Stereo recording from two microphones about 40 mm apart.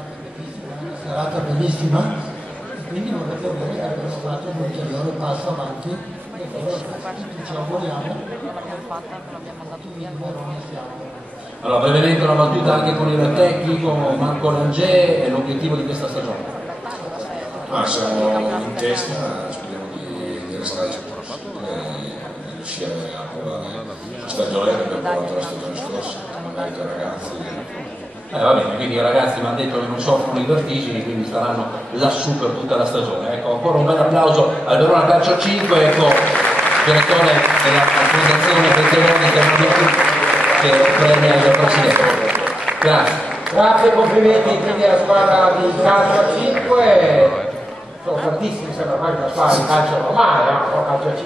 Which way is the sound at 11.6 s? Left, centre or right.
Centre.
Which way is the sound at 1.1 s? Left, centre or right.
Right.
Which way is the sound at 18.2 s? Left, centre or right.
Centre.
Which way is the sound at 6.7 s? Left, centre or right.
Right.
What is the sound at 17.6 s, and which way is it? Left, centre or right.
A man's voice, right.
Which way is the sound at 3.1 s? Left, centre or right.
Right.